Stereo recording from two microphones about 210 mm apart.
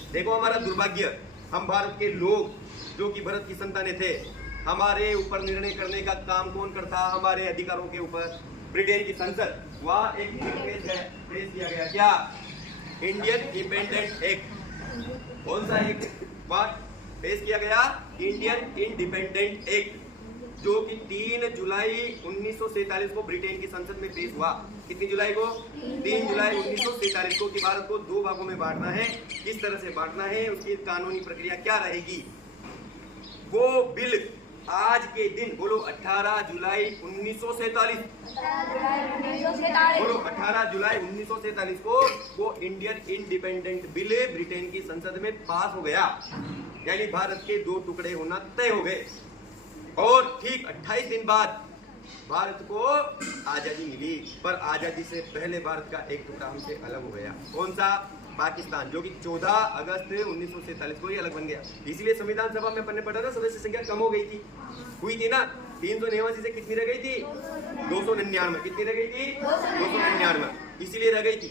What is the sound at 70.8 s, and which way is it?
A man's voice, 15° right (ahead or behind).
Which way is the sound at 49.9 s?
15° right (ahead or behind).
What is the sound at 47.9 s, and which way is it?
A man's voice, 15° right (ahead or behind).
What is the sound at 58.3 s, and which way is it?
A man's voice, 15° right (ahead or behind).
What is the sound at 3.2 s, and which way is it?
A man's voice, 15° right (ahead or behind).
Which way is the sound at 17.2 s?
15° right (ahead or behind).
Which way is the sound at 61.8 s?
15° right (ahead or behind).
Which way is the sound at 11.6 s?
15° right (ahead or behind).